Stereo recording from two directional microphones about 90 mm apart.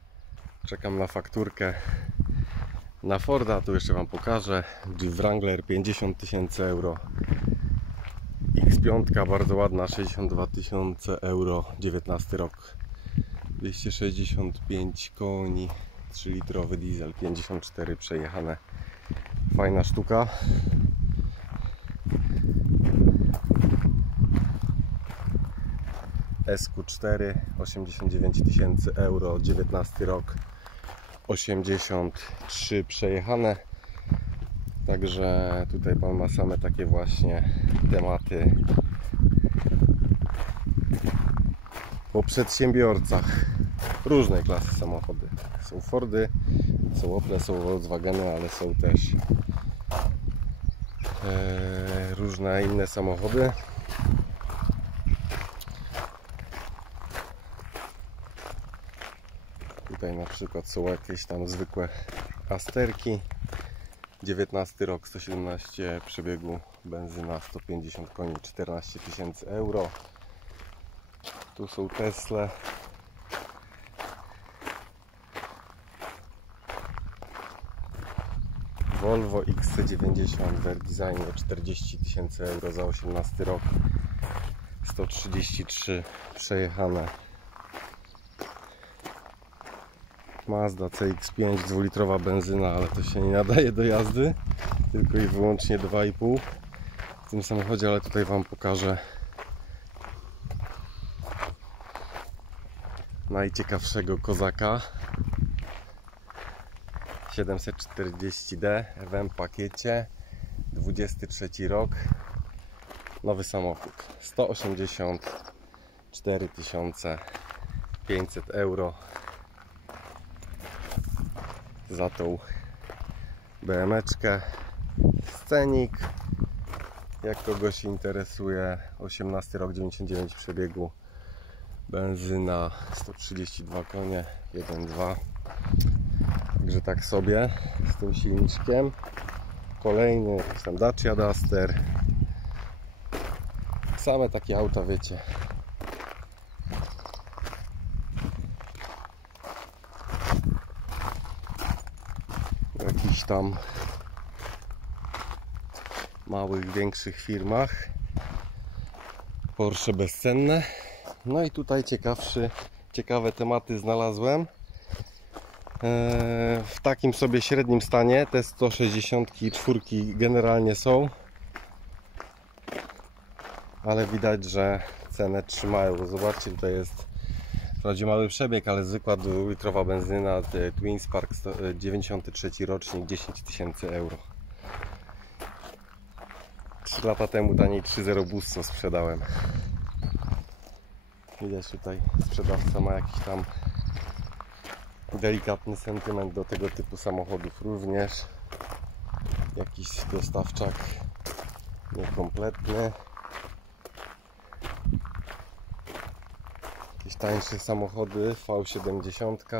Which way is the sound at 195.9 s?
10° right (ahead or behind).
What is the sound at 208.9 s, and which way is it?
Speech, 50° right (ahead or behind).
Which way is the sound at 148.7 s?
20° left (ahead or behind).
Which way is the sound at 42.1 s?
50° right (ahead or behind).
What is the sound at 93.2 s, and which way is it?
Speech, 75° right (ahead or behind).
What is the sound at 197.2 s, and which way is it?
Speech, 20° right (ahead or behind).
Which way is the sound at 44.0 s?
25° right (ahead or behind).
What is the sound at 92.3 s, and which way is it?
Speech, 90° right.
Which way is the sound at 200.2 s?
90° right.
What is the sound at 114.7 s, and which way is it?
Speech, 40° right (ahead or behind).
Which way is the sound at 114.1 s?
75° right (ahead or behind).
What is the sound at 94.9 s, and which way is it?
Speech, 60° right (ahead or behind).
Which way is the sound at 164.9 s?
20° left (ahead or behind).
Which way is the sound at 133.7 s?
85° right.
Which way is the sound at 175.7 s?
25° right (ahead or behind).